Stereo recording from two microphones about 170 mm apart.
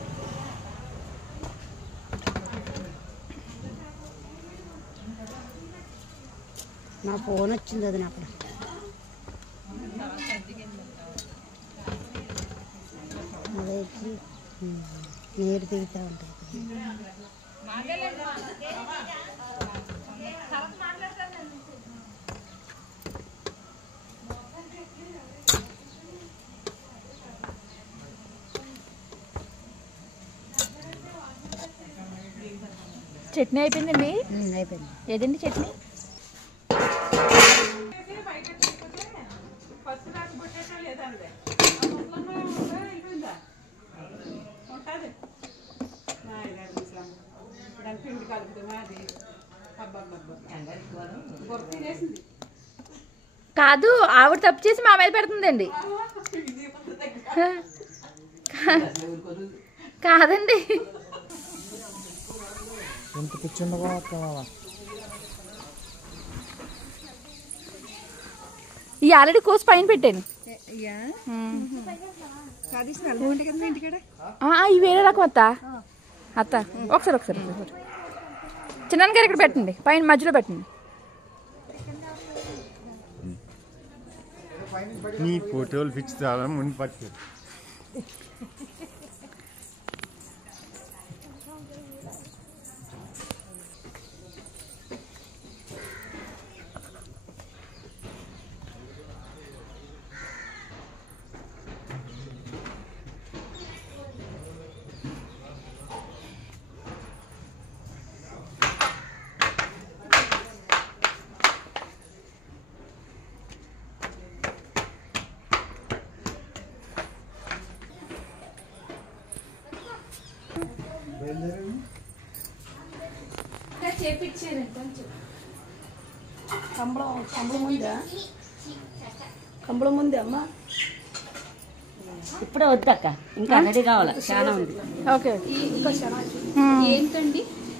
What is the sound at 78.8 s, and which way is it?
A man's voice, 5° right (ahead or behind).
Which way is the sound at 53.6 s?
Centre (ahead or behind).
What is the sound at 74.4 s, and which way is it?
A woman's voice, 5° left (ahead or behind).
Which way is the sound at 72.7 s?
75° left (ahead or behind).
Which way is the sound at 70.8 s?
75° left (ahead or behind).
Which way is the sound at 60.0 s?
5° right (ahead or behind).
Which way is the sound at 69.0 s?
15° right (ahead or behind).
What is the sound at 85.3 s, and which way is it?
A man's voice, 5° left (ahead or behind).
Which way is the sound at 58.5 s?
5° right (ahead or behind).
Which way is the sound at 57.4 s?
Centre (ahead or behind).